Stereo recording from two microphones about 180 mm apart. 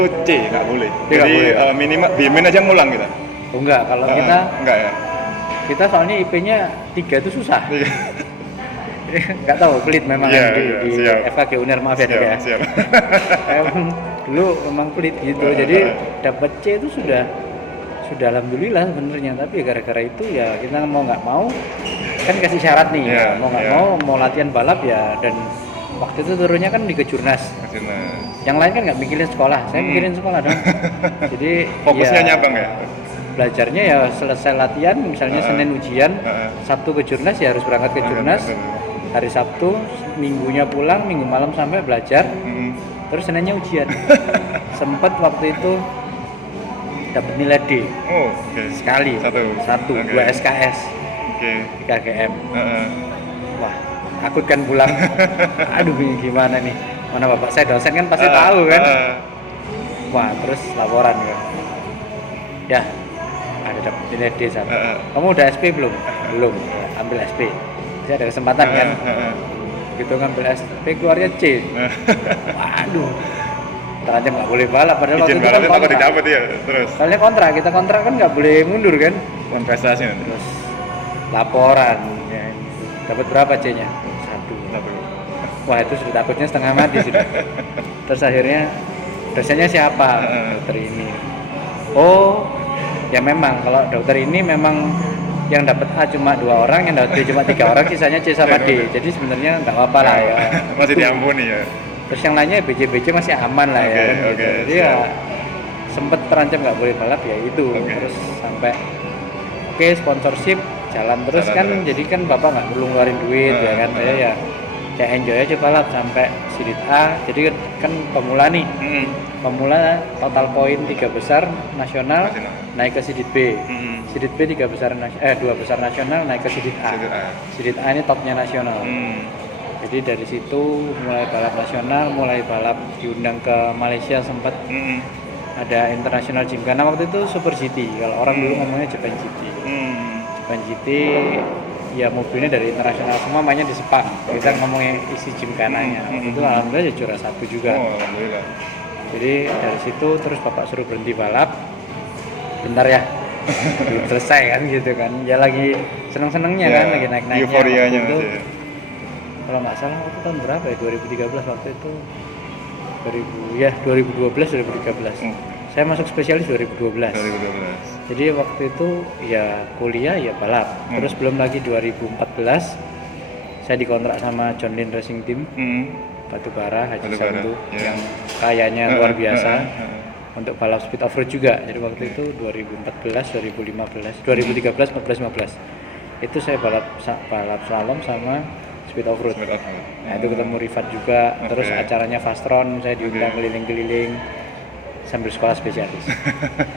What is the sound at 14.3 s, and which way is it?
Speech, 40° left (ahead or behind).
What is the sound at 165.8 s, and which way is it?
Speech, 40° left (ahead or behind).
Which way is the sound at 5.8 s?
40° left (ahead or behind).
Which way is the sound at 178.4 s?
40° left (ahead or behind).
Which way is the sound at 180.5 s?
40° left (ahead or behind).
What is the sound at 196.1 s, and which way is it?
Speech, 75° right (ahead or behind).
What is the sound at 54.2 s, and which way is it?
A man's voice, 45° left (ahead or behind).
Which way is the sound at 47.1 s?
45° left (ahead or behind).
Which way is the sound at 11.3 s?
45° left (ahead or behind).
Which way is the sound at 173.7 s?
40° left (ahead or behind).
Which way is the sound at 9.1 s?
50° left (ahead or behind).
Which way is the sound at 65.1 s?
45° left (ahead or behind).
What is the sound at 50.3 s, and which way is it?
A man's voice, 40° left (ahead or behind).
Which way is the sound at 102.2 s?
45° left (ahead or behind).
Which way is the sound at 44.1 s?
55° right (ahead or behind).